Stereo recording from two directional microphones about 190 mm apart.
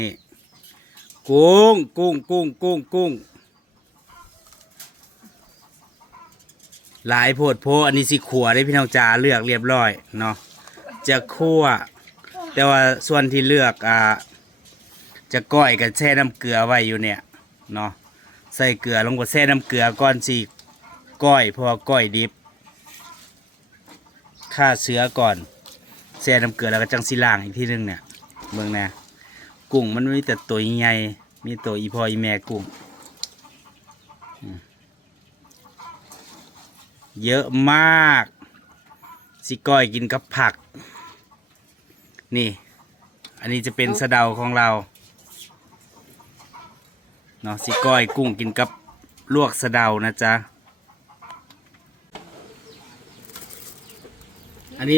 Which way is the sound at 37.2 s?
15° left (ahead or behind).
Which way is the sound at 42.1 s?
15° left (ahead or behind).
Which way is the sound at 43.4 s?
10° left (ahead or behind).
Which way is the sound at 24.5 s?
25° left (ahead or behind).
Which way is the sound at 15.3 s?
15° left (ahead or behind).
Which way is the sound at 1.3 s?
15° left (ahead or behind).